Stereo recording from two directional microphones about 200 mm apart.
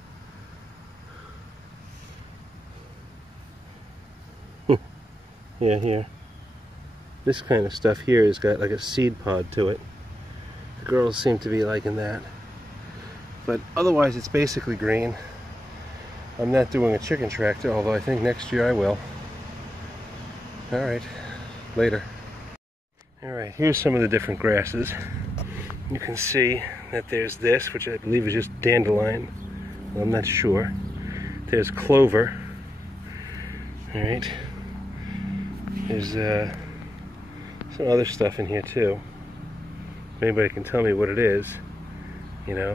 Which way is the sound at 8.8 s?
20° right (ahead or behind).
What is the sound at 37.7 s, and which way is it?
Speech, 15° right (ahead or behind).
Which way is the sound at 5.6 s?
35° right (ahead or behind).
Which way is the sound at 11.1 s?
20° right (ahead or behind).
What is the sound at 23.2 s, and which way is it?
Speech, 15° right (ahead or behind).